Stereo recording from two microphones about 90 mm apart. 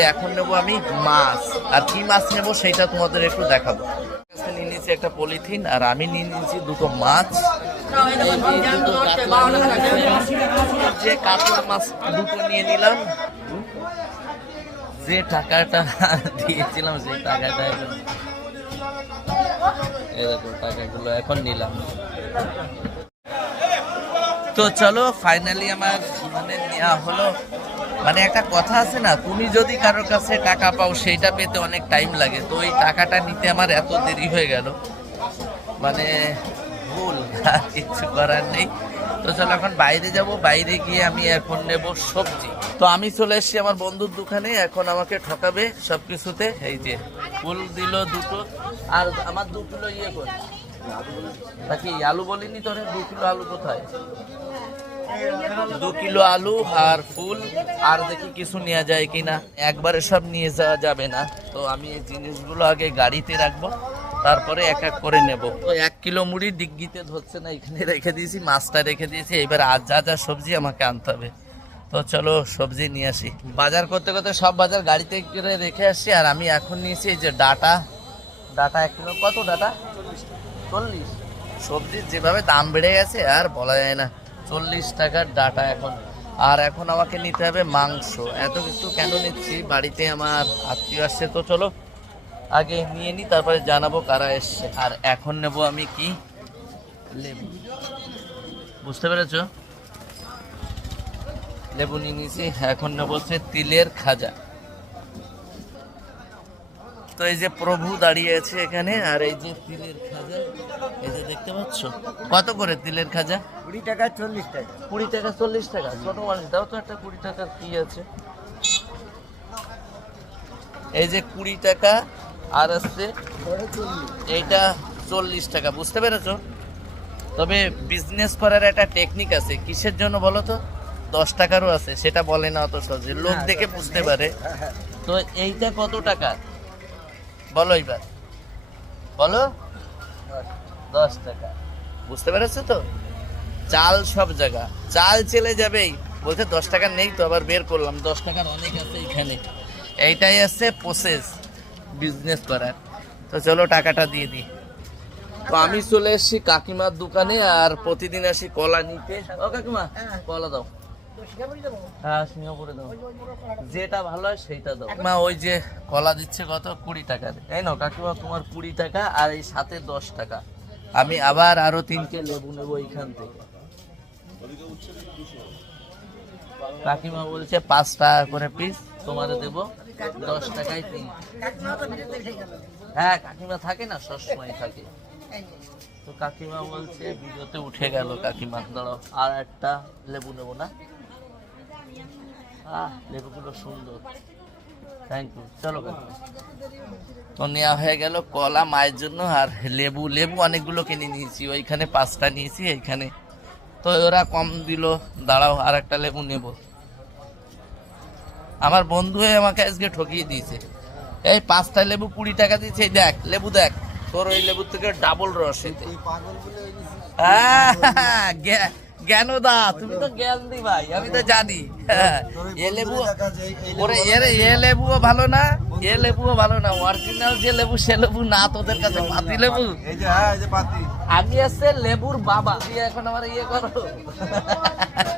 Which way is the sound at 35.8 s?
35° left (ahead or behind).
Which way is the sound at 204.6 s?
30° left (ahead or behind).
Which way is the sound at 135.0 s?
20° right (ahead or behind).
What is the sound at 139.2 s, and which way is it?
Speech, 40° left (ahead or behind).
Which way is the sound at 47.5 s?
Centre (ahead or behind).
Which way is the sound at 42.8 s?
25° left (ahead or behind).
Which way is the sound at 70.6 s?
20° left (ahead or behind).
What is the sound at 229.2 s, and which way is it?
A man's voice, 15° left (ahead or behind).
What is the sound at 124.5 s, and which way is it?
Speech, 35° left (ahead or behind).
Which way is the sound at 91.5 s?
10° left (ahead or behind).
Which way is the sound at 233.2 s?
30° left (ahead or behind).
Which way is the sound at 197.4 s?
50° left (ahead or behind).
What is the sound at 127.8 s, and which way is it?
Speech, 30° left (ahead or behind).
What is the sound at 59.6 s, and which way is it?
A man's voice, 35° left (ahead or behind).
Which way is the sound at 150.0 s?
40° left (ahead or behind).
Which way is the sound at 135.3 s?
30° right (ahead or behind).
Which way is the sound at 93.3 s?
25° left (ahead or behind).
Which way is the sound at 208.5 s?
30° left (ahead or behind).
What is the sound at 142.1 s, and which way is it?
Speech, 30° left (ahead or behind).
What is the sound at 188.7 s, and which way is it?
Speech, 5° right (ahead or behind).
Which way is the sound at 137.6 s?
35° left (ahead or behind).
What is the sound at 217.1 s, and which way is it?
A man's voice, 30° left (ahead or behind).